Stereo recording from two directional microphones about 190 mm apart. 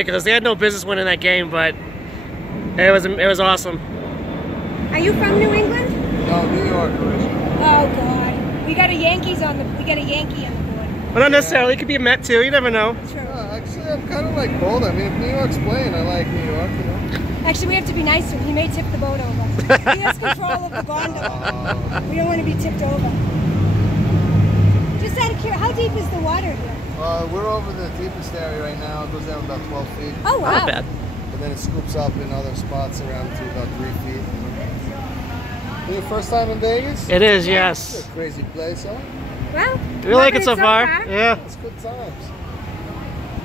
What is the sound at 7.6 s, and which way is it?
Speech, 35° left (ahead or behind).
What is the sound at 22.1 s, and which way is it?
Speech, 40° left (ahead or behind).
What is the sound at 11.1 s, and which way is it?
Speech, centre (ahead or behind).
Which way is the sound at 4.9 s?
65° left (ahead or behind).